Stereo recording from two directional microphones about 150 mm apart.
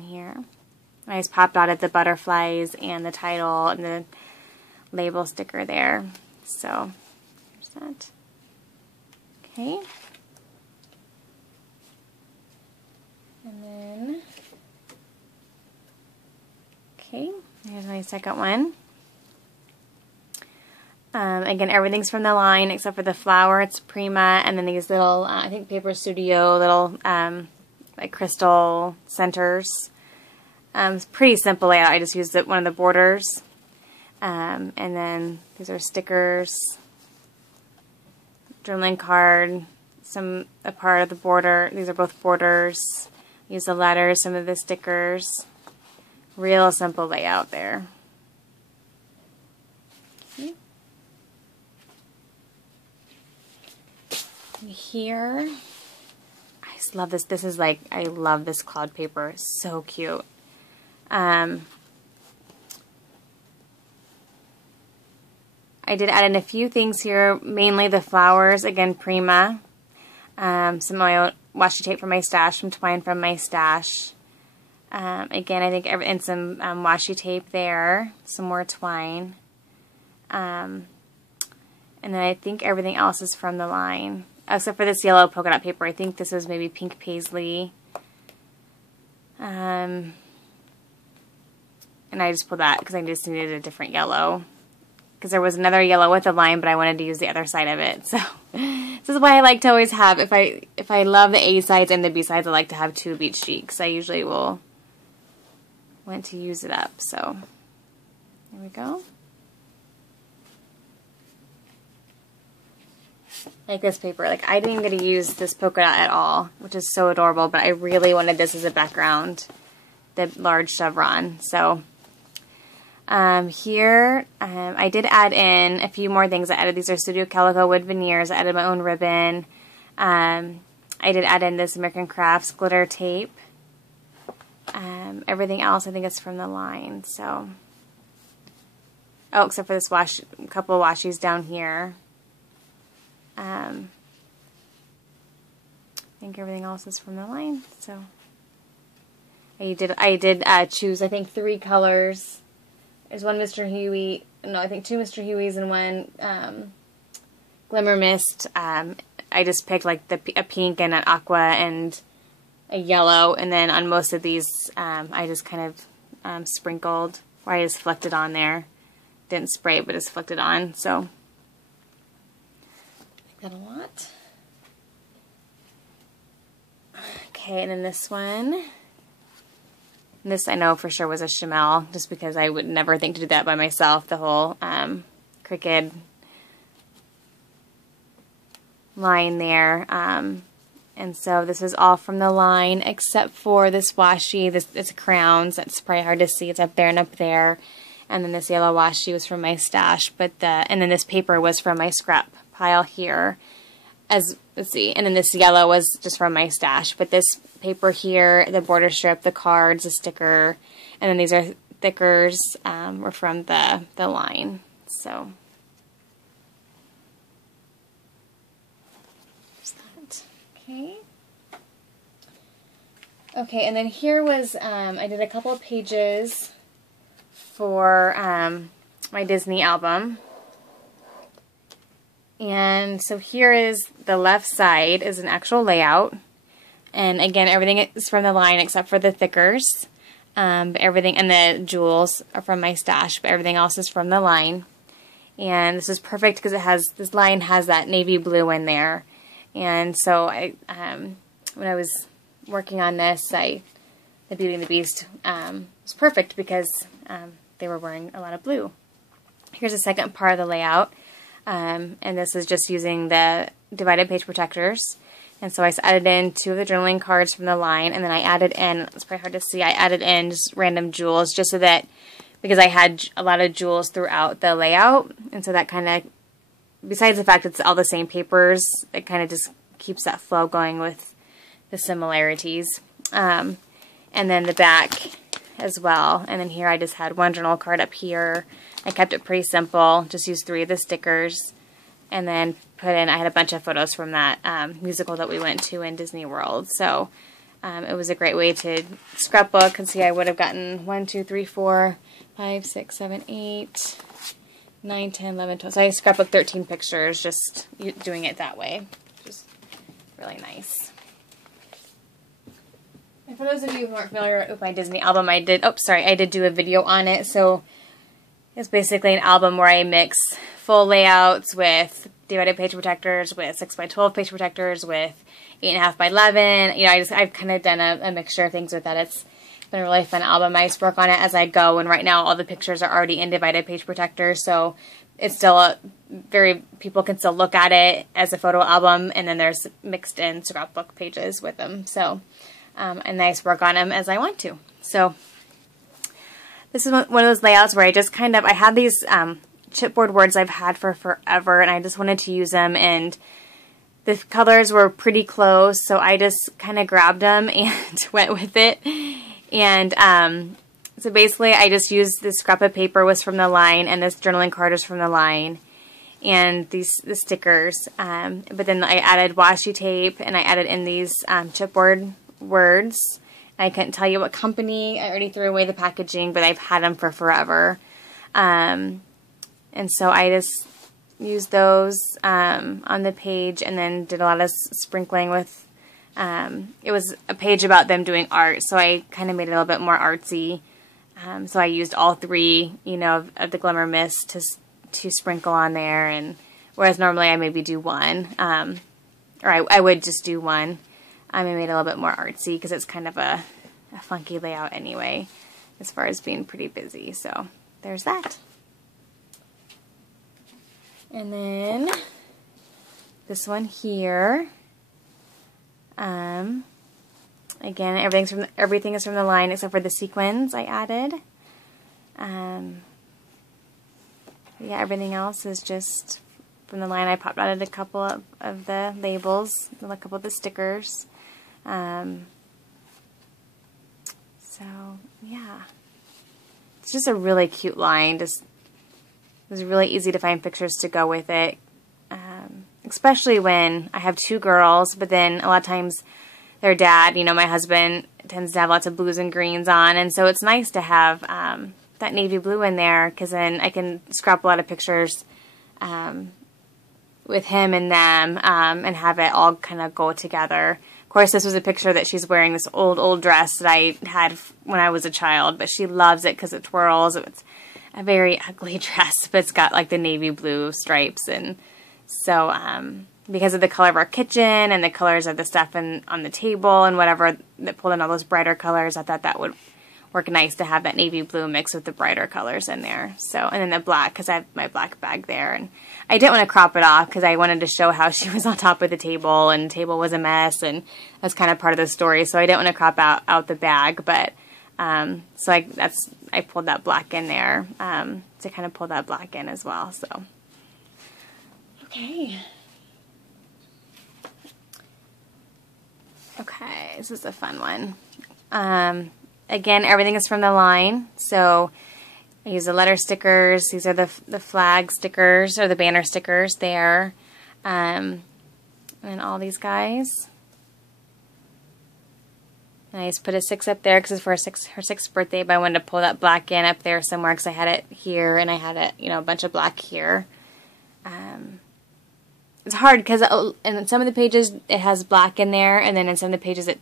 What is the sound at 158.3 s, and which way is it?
A woman's voice, 15° right (ahead or behind).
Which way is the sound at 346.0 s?
15° right (ahead or behind).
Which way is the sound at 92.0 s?
10° right (ahead or behind).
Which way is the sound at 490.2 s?
15° right (ahead or behind).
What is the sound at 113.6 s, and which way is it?
A woman's voice, 25° right (ahead or behind).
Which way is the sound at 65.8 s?
20° right (ahead or behind).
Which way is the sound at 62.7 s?
20° right (ahead or behind).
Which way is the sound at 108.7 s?
25° right (ahead or behind).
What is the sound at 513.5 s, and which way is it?
Speech, 15° right (ahead or behind).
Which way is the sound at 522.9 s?
10° right (ahead or behind).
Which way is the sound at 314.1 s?
35° right (ahead or behind).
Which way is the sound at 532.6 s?
15° right (ahead or behind).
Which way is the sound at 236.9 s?
30° right (ahead or behind).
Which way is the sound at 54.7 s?
35° right (ahead or behind).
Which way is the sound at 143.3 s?
20° right (ahead or behind).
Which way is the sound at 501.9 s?
30° right (ahead or behind).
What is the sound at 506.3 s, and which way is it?
A woman's voice, 20° right (ahead or behind).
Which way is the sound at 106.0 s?
15° right (ahead or behind).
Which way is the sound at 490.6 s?
30° right (ahead or behind).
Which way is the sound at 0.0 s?
10° right (ahead or behind).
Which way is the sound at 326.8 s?
10° right (ahead or behind).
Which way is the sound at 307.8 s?
Centre (ahead or behind).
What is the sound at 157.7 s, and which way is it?
Speech, 45° right (ahead or behind).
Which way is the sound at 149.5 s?
20° right (ahead or behind).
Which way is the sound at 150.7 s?
35° right (ahead or behind).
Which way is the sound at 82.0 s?
10° right (ahead or behind).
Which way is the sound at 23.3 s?
10° right (ahead or behind).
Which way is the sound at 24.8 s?
30° right (ahead or behind).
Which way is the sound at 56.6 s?
15° right (ahead or behind).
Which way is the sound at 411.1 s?
25° right (ahead or behind).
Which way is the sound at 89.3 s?
10° right (ahead or behind).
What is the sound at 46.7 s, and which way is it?
Speech, 15° right (ahead or behind).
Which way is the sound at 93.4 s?
10° right (ahead or behind).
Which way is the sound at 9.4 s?
20° right (ahead or behind).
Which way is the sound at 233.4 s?
15° right (ahead or behind).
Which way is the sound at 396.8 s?
10° right (ahead or behind).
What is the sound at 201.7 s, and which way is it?
A woman's voice, 20° right (ahead or behind).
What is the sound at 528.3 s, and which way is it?
Speech, 30° right (ahead or behind).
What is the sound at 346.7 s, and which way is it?
A woman's voice, 15° right (ahead or behind).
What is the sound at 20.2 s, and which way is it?
A woman's voice, 15° right (ahead or behind).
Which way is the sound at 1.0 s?
10° right (ahead or behind).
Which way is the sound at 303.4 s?
35° right (ahead or behind).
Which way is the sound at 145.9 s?
20° right (ahead or behind).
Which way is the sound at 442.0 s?
15° right (ahead or behind).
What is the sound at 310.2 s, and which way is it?
Speech, 10° left (ahead or behind).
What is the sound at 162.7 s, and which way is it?
Speech, 40° right (ahead or behind).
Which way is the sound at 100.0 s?
35° right (ahead or behind).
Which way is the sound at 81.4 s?
15° right (ahead or behind).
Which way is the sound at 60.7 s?
15° right (ahead or behind).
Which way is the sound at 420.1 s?
20° right (ahead or behind).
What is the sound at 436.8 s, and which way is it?
Speech, 15° right (ahead or behind).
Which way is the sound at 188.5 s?
15° right (ahead or behind).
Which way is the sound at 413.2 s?
20° right (ahead or behind).